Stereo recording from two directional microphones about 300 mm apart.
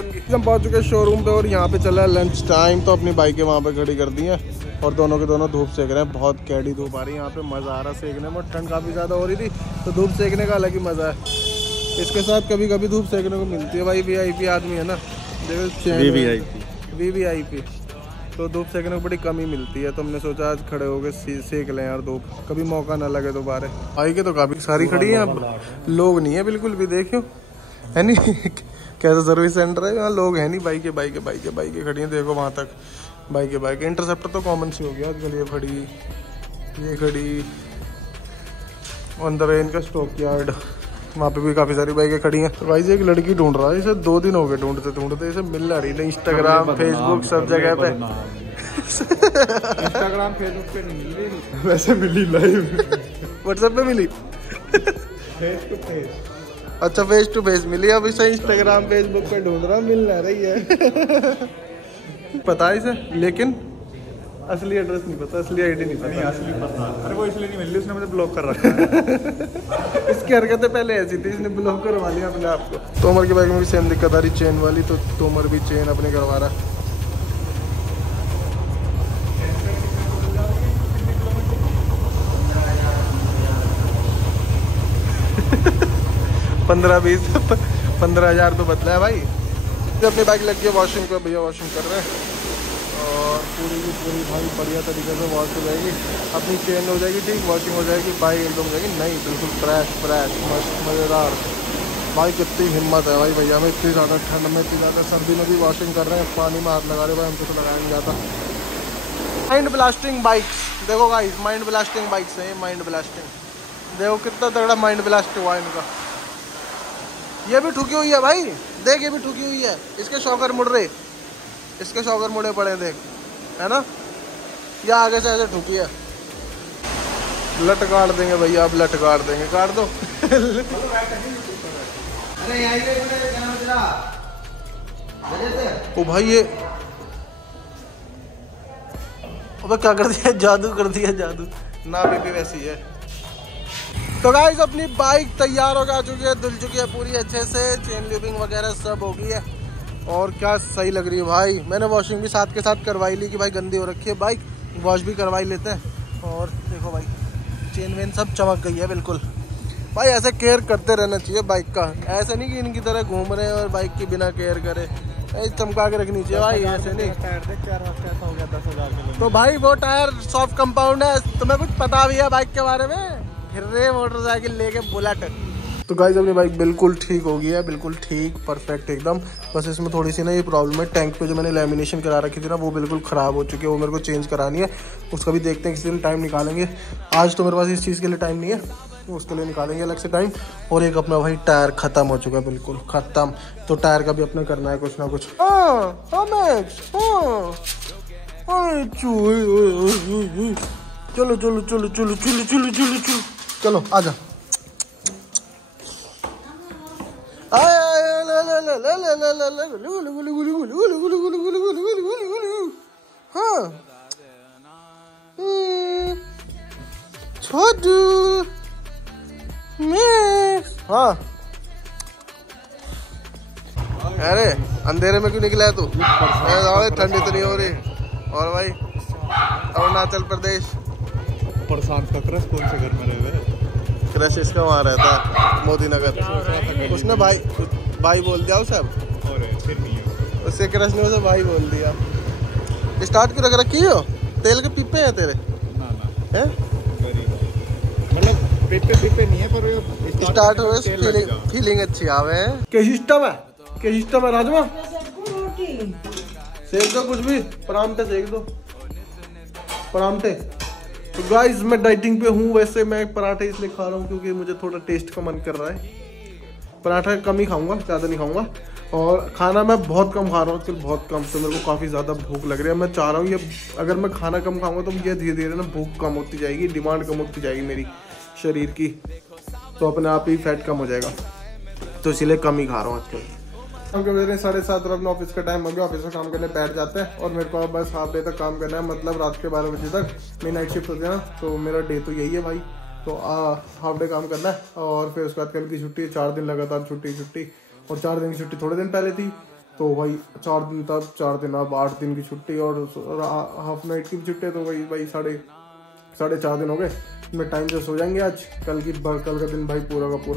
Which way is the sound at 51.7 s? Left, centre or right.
Centre.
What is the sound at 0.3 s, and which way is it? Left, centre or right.
Speech, centre.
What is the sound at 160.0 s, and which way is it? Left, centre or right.
Speech, centre.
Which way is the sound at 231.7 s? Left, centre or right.
Right.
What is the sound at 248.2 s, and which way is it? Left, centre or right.
Speech, right.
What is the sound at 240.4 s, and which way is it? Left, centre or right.
Music, centre.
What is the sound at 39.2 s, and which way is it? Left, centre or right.
A man's voice, centre.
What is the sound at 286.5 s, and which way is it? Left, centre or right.
Speech, centre.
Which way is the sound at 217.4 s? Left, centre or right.
Centre.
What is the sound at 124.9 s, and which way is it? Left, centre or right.
Speech, centre.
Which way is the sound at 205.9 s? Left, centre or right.
Right.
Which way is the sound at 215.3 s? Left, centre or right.
Centre.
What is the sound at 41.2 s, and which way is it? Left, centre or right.
A man's voice, centre.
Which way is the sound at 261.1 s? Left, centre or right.
Centre.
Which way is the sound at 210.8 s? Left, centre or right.
Right.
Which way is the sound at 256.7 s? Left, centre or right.
Centre.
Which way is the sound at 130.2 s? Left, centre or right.
Centre.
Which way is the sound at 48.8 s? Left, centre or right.
Centre.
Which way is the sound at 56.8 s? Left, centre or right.
Centre.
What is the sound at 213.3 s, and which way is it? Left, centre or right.
Speech, centre.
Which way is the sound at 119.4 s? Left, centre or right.
Right.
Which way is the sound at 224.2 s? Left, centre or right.
Centre.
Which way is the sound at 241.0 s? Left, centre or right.
Right.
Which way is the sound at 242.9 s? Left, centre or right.
Centre.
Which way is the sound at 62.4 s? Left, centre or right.
Centre.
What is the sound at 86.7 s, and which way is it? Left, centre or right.
Speech, centre.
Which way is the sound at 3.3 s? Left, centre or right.
Left.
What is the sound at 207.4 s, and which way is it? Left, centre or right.
Speech, right.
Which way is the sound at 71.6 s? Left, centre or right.
Centre.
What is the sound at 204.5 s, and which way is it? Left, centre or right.
Music, centre.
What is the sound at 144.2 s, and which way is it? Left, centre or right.
Speech, centre.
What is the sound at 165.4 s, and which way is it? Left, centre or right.
Speech, centre.